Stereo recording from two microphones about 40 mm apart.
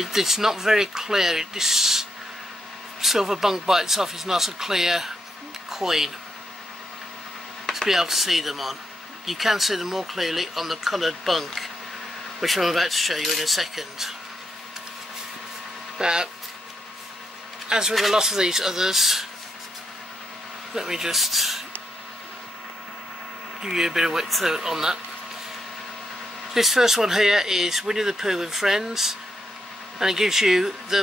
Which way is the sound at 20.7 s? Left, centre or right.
Centre.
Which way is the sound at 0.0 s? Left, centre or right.
Centre.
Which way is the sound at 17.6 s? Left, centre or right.
Centre.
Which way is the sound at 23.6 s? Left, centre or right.
Centre.